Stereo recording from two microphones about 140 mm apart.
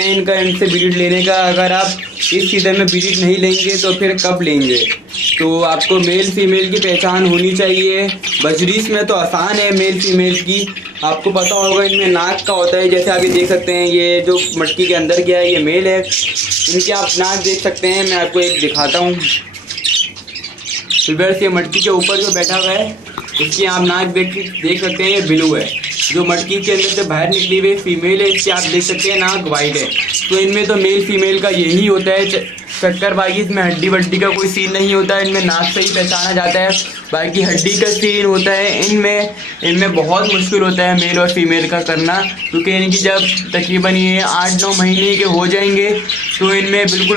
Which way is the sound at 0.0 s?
20° right (ahead or behind).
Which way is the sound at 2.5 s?
20° right (ahead or behind).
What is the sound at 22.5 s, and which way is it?
A man's voice, 5° right (ahead or behind).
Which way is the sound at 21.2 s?
15° right (ahead or behind).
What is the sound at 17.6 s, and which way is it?
Speech, 15° right (ahead or behind).